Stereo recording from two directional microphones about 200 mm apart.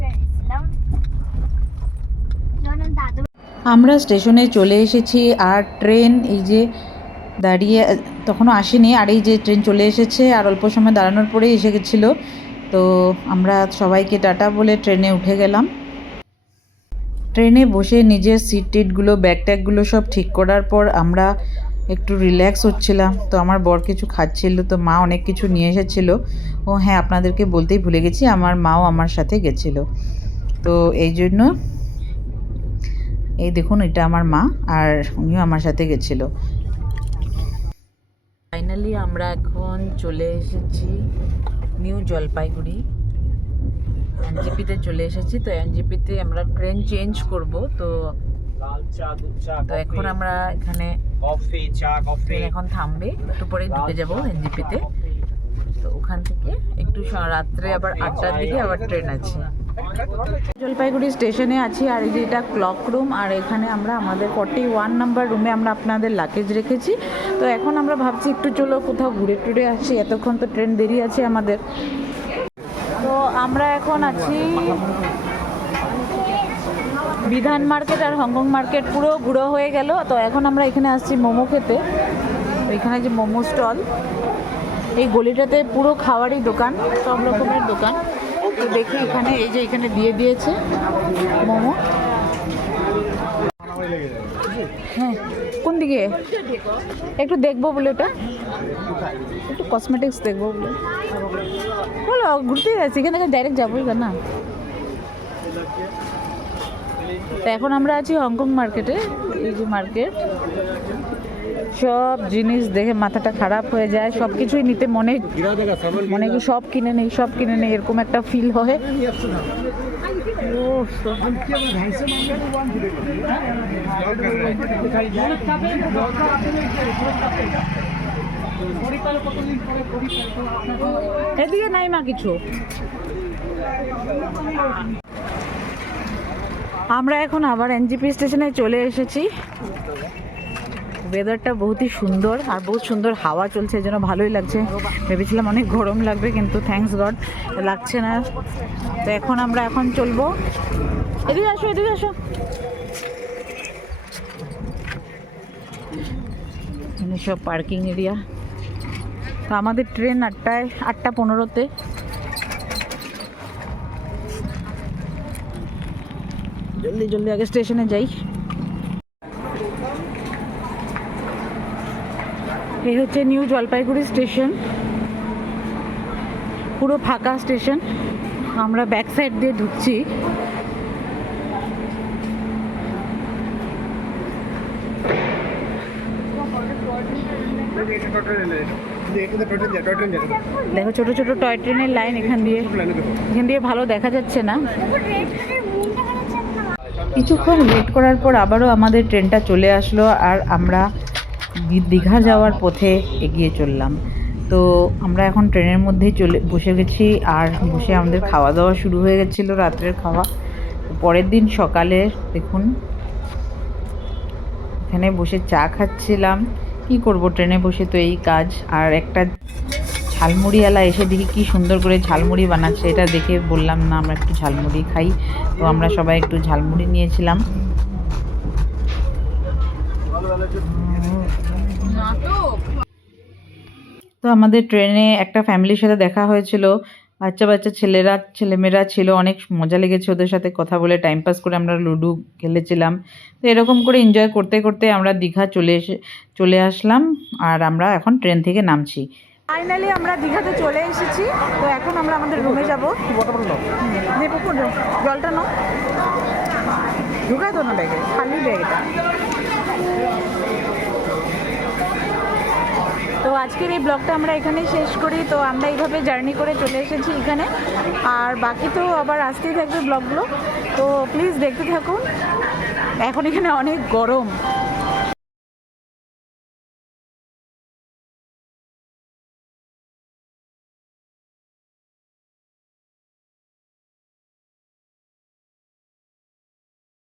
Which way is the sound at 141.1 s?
Centre (ahead or behind).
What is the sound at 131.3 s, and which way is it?
Speech, 35° right (ahead or behind).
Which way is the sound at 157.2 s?
Centre (ahead or behind).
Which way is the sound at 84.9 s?
30° left (ahead or behind).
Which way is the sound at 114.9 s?
5° right (ahead or behind).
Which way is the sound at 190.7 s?
15° right (ahead or behind).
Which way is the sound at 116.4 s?
20° right (ahead or behind).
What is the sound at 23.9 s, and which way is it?
Speech, 15° left (ahead or behind).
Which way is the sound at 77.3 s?
5° left (ahead or behind).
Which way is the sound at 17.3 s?
15° left (ahead or behind).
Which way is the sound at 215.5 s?
10° left (ahead or behind).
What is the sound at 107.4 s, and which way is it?
Speech, centre (ahead or behind).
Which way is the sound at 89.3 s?
35° left (ahead or behind).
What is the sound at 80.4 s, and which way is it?
Speech, 20° left (ahead or behind).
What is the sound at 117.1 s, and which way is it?
Speech, 5° left (ahead or behind).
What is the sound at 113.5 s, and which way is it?
Speech, 5° right (ahead or behind).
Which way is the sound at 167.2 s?
5° right (ahead or behind).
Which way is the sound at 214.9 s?
5° left (ahead or behind).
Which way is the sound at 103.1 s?
25° left (ahead or behind).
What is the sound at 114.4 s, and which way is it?
Speech, 10° left (ahead or behind).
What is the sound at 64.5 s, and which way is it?
A man's voice, 5° left (ahead or behind).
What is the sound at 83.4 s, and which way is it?
Speech, 10° left (ahead or behind).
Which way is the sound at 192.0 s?
5° right (ahead or behind).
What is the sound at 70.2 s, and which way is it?
A woman's voice, 10° left (ahead or behind).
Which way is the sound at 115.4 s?
40° right (ahead or behind).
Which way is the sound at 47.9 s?
10° right (ahead or behind).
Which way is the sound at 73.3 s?
Centre (ahead or behind).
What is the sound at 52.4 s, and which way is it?
Speech, 10° right (ahead or behind).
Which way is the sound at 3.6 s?
20° left (ahead or behind).